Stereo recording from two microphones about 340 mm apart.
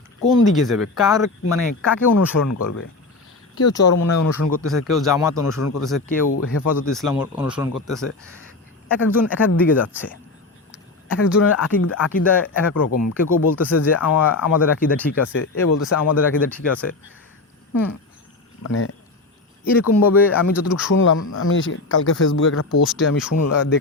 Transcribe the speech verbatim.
কোন দিকে যাবে, কার মানে কাকে অনুসরণ করবে? কেউ চরমনায় অনুসরণ করতেছে, কেউ জামাত অনুসরণ করতেছে, কেউ হেফাজত ইসলাম অনুসরণ করতেছে। এক একজন এক এক দিকে যাচ্ছে, এক একজনের আকিদা এক এক রকম। কেউ কেউ বলতেছে যে আমাদের আকিদা ঠিক আছে, এ বলতেছে আমাদের আকিদা ঠিক আছে। হুম মানে এরকমভাবে আমি যতটুকু শুনলাম, আমি কালকে ফেসবুকে একটা পোস্টে আমি শুনলাম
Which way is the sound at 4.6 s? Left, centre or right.
Left.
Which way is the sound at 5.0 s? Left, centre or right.
Centre.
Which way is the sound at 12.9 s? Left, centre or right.
Left.